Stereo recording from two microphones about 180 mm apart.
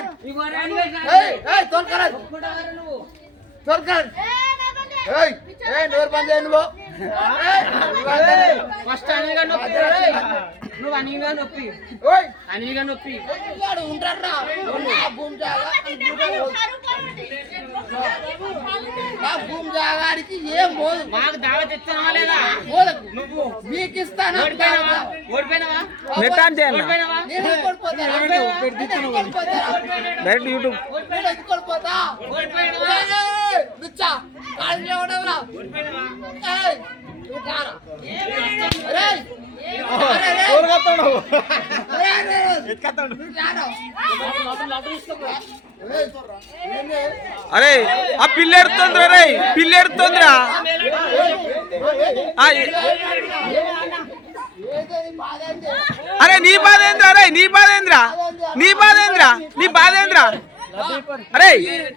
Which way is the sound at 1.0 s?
Centre (ahead or behind).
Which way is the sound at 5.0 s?
5° left (ahead or behind).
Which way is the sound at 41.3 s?
60° left (ahead or behind).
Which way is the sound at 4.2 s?
50° right (ahead or behind).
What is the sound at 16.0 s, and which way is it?
Speech, 70° right (ahead or behind).